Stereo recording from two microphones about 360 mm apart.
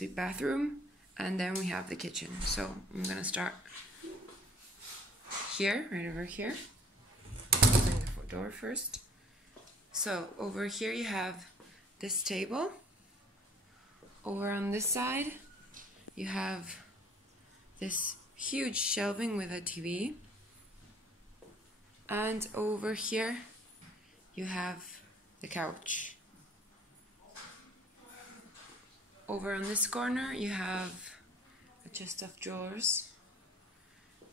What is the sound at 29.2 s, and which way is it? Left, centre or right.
A woman's voice, centre.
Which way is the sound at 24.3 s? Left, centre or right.
Centre.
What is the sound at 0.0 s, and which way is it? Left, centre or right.
Speech, centre.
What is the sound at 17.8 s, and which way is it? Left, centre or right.
Speech, left.